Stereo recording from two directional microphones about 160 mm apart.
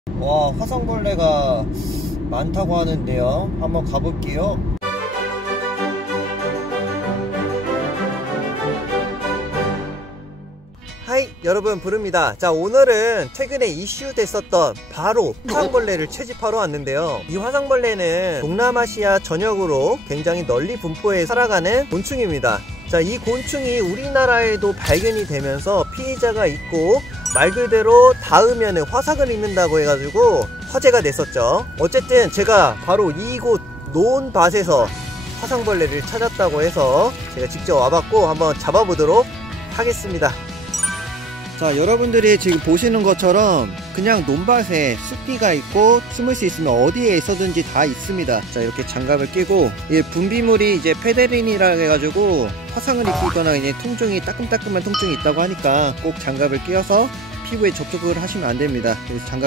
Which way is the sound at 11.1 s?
20° right (ahead or behind).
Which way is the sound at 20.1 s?
20° right (ahead or behind).